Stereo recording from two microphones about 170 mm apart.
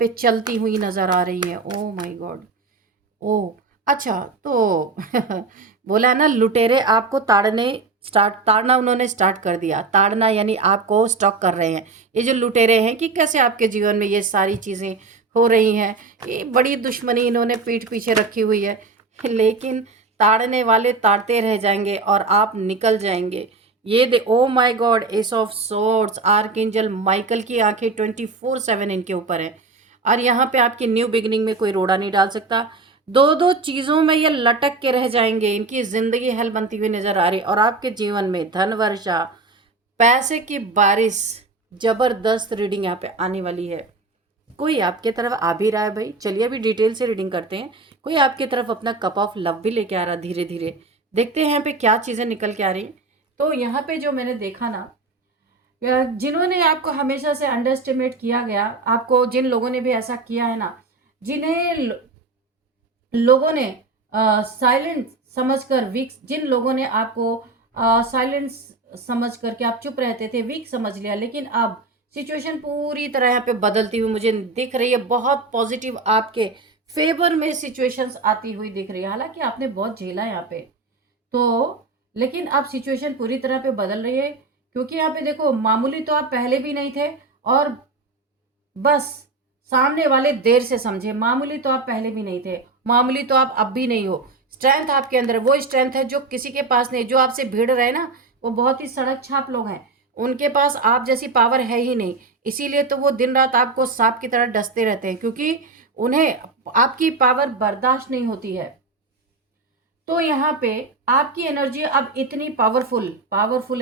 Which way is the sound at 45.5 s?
20° right (ahead or behind).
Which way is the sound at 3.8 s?
50° right (ahead or behind).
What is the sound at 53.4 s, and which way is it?
Speech, 55° right (ahead or behind).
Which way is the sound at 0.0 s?
60° right (ahead or behind).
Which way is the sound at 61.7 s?
60° right (ahead or behind).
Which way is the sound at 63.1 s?
65° right (ahead or behind).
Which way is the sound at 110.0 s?
55° right (ahead or behind).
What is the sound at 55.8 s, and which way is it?
Speech, 60° right (ahead or behind).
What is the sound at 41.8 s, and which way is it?
A woman's voice, 25° right (ahead or behind).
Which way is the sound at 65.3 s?
65° right (ahead or behind).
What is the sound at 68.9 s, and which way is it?
A woman's voice, 65° right (ahead or behind).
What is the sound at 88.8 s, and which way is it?
A woman's voice, 65° right (ahead or behind).